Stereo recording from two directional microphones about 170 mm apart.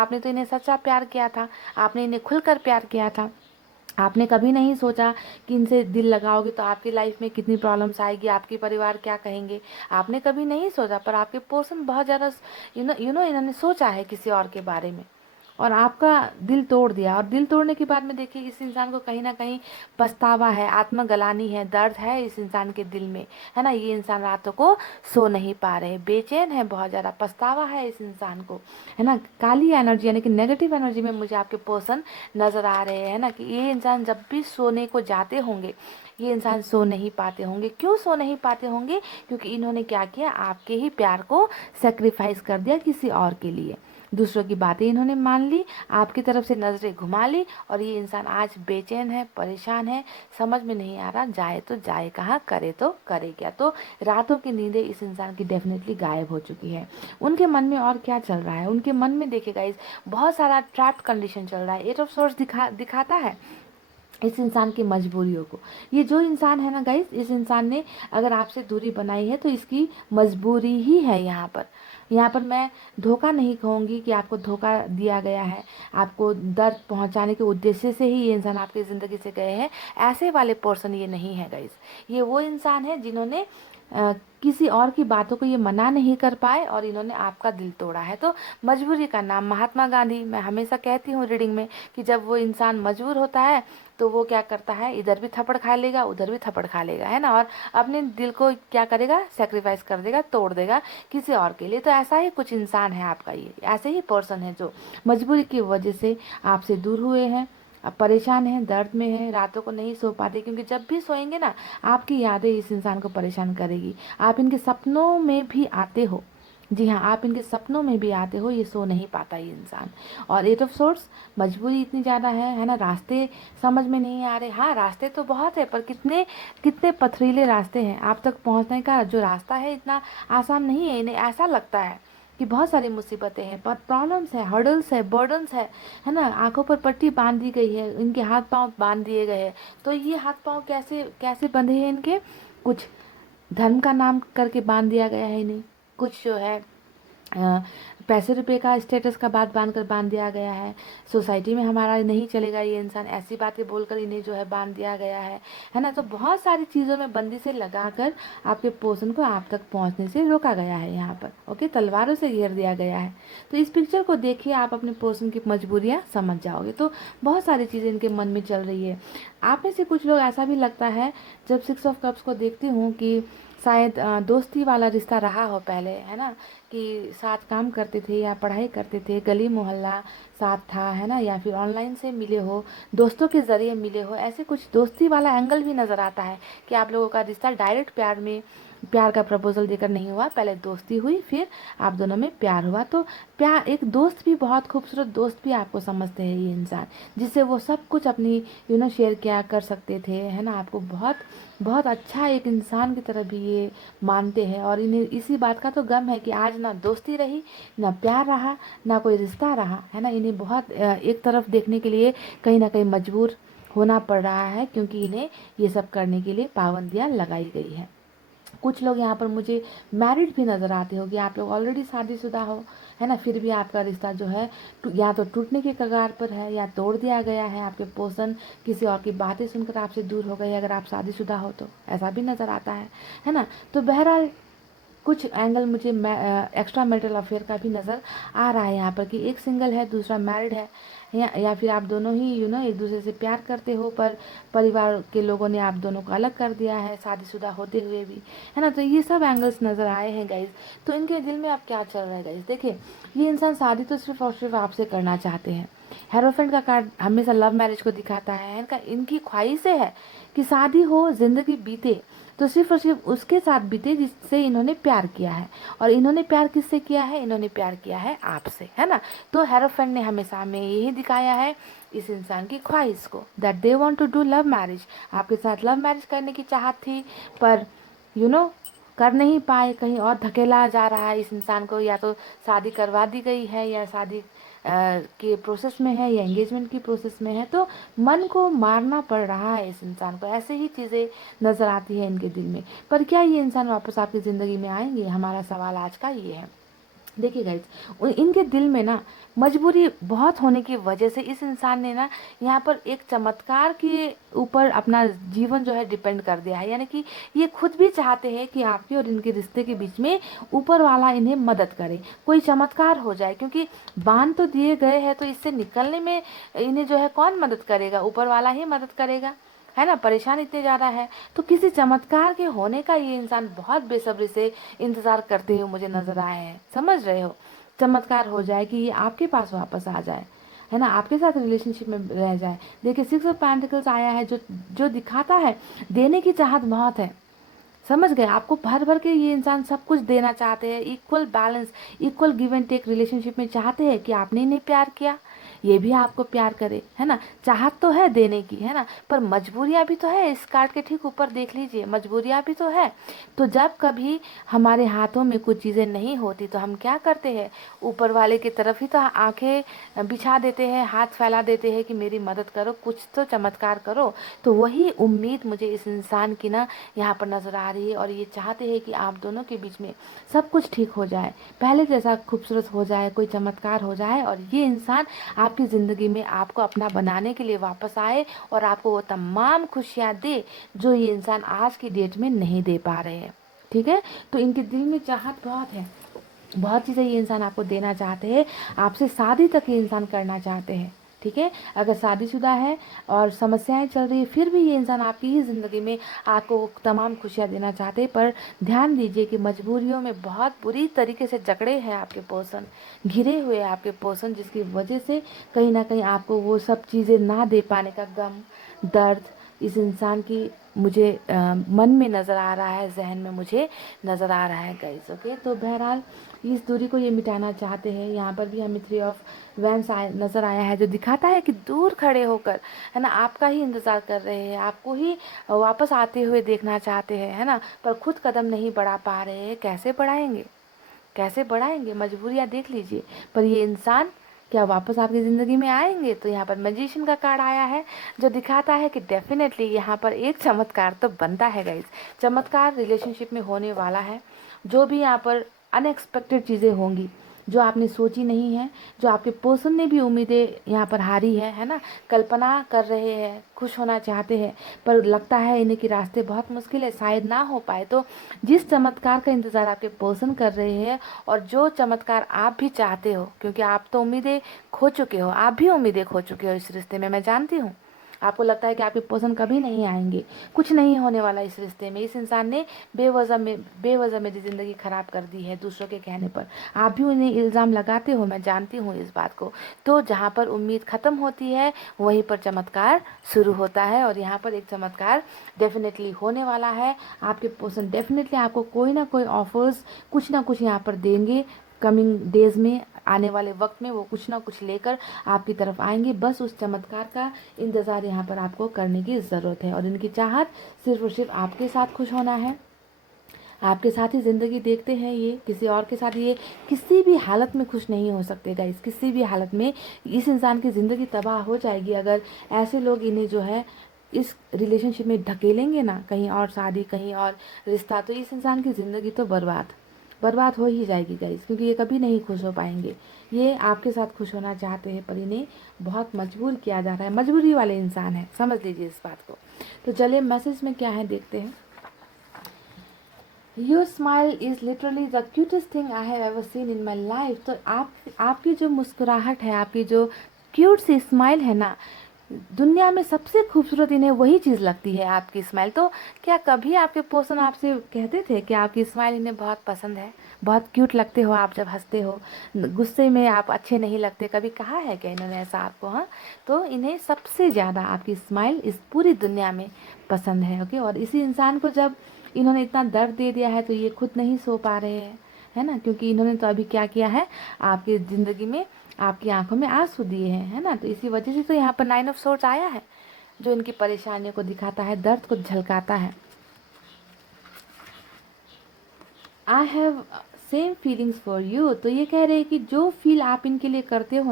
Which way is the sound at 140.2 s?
30° right (ahead or behind).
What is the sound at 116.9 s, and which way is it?
A woman's voice, 35° right (ahead or behind).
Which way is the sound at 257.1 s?
35° right (ahead or behind).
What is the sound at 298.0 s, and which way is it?
Speech, 30° right (ahead or behind).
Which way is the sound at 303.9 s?
35° right (ahead or behind).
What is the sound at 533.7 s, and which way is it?
A woman's voice, 35° right (ahead or behind).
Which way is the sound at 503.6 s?
35° right (ahead or behind).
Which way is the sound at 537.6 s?
30° right (ahead or behind).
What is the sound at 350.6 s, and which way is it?
Speech, 35° right (ahead or behind).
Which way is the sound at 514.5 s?
30° right (ahead or behind).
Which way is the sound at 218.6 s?
30° right (ahead or behind).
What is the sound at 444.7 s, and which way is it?
A woman's voice, 30° right (ahead or behind).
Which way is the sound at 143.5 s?
35° right (ahead or behind).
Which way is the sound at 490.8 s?
30° right (ahead or behind).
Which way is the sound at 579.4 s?
35° right (ahead or behind).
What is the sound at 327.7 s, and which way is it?
A woman's voice, 35° right (ahead or behind).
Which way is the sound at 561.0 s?
30° right (ahead or behind).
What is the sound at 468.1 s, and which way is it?
A woman's voice, 40° right (ahead or behind).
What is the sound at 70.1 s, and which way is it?
A woman's voice, 35° right (ahead or behind).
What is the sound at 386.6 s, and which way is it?
Speech, 35° right (ahead or behind).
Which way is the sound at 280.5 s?
40° right (ahead or behind).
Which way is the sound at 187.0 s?
35° right (ahead or behind).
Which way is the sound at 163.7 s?
30° right (ahead or behind).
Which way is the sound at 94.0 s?
40° right (ahead or behind).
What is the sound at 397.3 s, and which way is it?
Speech, 35° right (ahead or behind).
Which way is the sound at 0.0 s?
35° right (ahead or behind).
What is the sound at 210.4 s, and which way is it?
Speech, 30° right (ahead or behind).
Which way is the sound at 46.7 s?
40° right (ahead or behind).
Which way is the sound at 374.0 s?
35° right (ahead or behind).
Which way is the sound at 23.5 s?
35° right (ahead or behind).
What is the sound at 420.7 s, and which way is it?
A woman's voice, 40° right (ahead or behind).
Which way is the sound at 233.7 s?
35° right (ahead or behind).